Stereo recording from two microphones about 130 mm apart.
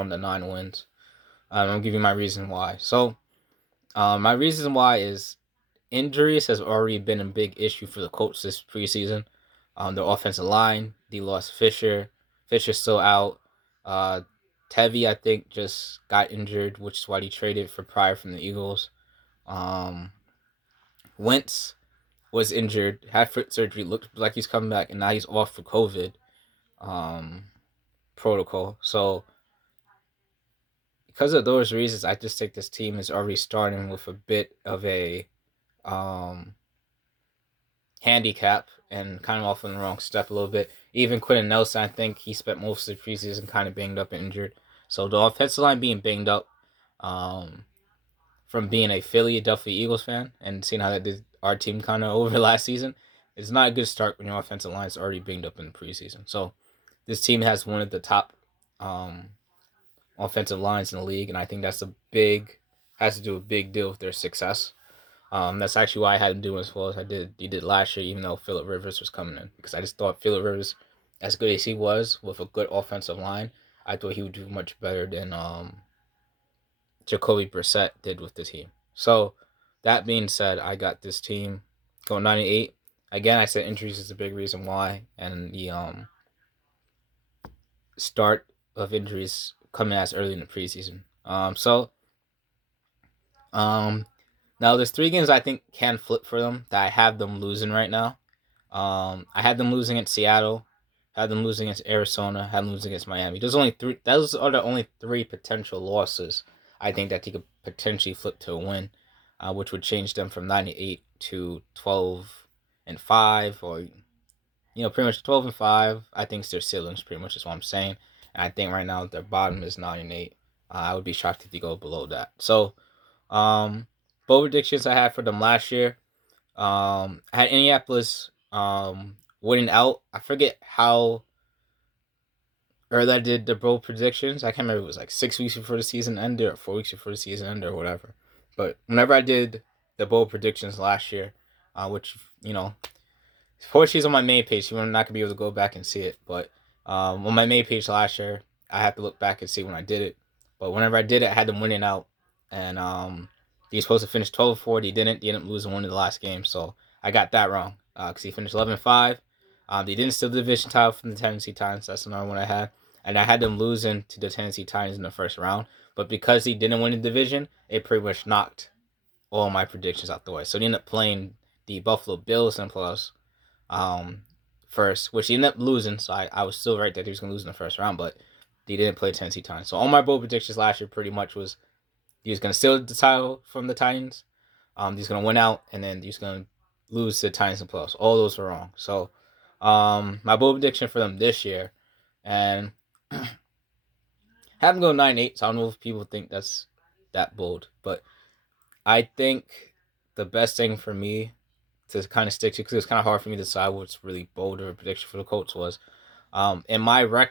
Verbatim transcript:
the nine wins. Um, I'll give you my reason why. So, uh, my reason why is injuries has already been a big issue for the Colts this preseason. Um, their offensive line, they lost Fisher. Fisher's still out. Uh, Tevy, I think, just got injured, which is why he traded for Pryor from the Eagles. Um, Wentz was injured, had foot surgery, looked like he's coming back, and now he's off for COVID um, protocol. So, because of those reasons, I just think this team is already starting with a bit of a um, handicap and kind of off on the wrong step a little bit. Even Quentin Nelson, I think he spent most of the preseason kind of banged up and injured. So the offensive line being banged up um, from being a Philadelphia Eagles fan and seeing how that did our team kind of over last season, it's not a good start when your offensive line is already banged up in the preseason. So this team has one of the top um, offensive lines in the league, and I think that's a big, has to do a big deal with their success. Um, that's actually why I had him doing as well as I did. He did last year, even though Phillip Rivers was coming in, because I just thought Phillip Rivers, as good as he was with a good offensive line, I thought he would do much better than um, Jacoby Brissett did with the team. So that being said, I got this team going nine and eight. Again, I said injuries is a big reason why, and the um start of injuries coming as early in the preseason. Um, so um. Now, there's three games I think can flip for them that I have them losing right now. Um, I had them losing against Seattle, had them losing against Arizona, had them losing against Miami. There's only three. Those are the only three potential losses I think that they could potentially flip to a win, uh, which would change them from nine and eight to twelve and five, or you know, pretty much twelve and five. I think it's their ceilings, pretty much is what I'm saying. And I think right now their bottom is nine and eight. Uh, I would be shocked if they go below that. So, um. Bold predictions I had for them last year. Um, I had Indianapolis um, winning out. I forget how early I did the bold predictions. I can't remember if it was like six weeks before the season ended or four weeks before the season ended or whatever. But whenever I did the bold predictions last year, uh, which, you know, unfortunately is on my main page, so I'm not going to be able to go back and see it. But um, on my main page last year, I have to look back and see when I did it. But whenever I did it, I had them winning out. And um, he was supposed to finish twelve and four. He didn't. He ended up losing one of the last games. So I got that wrong. Because uh, he finished eleven and five. Um, they didn't steal the division title from the Tennessee Titans. That's another one I had. And I had them losing to the Tennessee Titans in the first round. But because he didn't win the division, it pretty much knocked all my predictions out the way. So they ended up playing the Buffalo Bills in plus um, first, which he ended up losing. So I, I was still right that he was going to lose in the first round. But they didn't play Tennessee Titans. So all my bold predictions last year pretty much was he was going to steal the title from the Titans. Um, he's going to win out. And then he's going to lose to the Titans in playoffs. All those were wrong. So um, my bold prediction for them this year, and have them go nine and eight, so I don't know if people think that's that bold. But I think the best thing for me to kind of stick to, because it's kind of hard for me to decide what's really bold of a prediction for the Colts was, um, in my record,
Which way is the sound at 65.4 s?
35° left (ahead or behind).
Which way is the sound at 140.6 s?
40° left (ahead or behind).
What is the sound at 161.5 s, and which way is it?
Speech, 20° left (ahead or behind).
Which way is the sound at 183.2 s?
30° left (ahead or behind).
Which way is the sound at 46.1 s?
30° left (ahead or behind).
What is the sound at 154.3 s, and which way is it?
Speech, 25° left (ahead or behind).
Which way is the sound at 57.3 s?
30° left (ahead or behind).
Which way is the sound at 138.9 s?
25° left (ahead or behind).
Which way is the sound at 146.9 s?
40° left (ahead or behind).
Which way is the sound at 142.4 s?
30° left (ahead or behind).